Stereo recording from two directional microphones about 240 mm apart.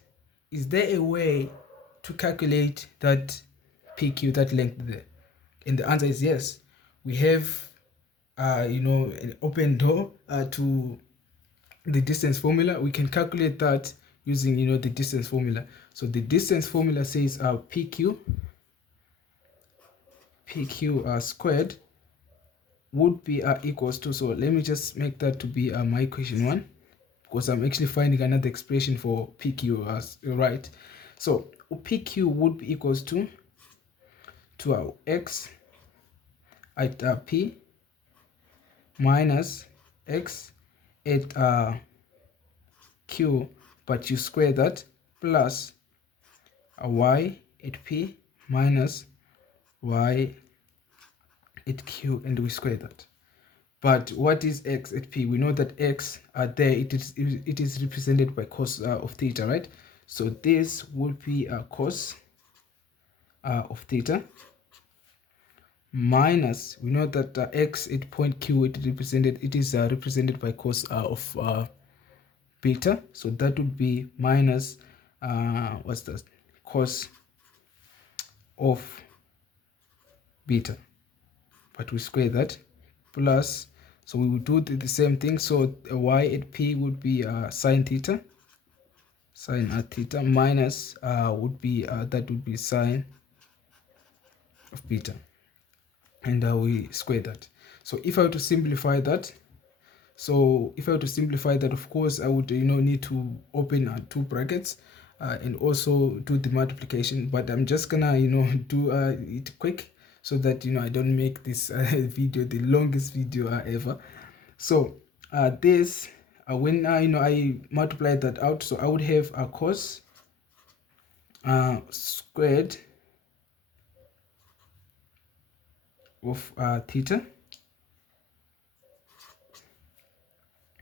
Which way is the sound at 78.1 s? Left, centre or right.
Left.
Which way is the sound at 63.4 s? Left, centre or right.
Left.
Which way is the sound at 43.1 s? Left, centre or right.
Left.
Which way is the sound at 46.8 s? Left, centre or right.
Left.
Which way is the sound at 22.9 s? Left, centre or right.
Left.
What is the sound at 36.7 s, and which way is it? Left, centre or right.
Speech, left.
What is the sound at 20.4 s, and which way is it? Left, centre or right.
Speech, left.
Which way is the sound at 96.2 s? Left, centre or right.
Left.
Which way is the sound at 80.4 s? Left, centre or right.
Left.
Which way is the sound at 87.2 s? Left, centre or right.
Left.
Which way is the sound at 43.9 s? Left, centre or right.
Left.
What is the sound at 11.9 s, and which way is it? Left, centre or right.
Speech, left.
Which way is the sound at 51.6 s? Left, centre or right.
Left.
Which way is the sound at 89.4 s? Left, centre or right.
Left.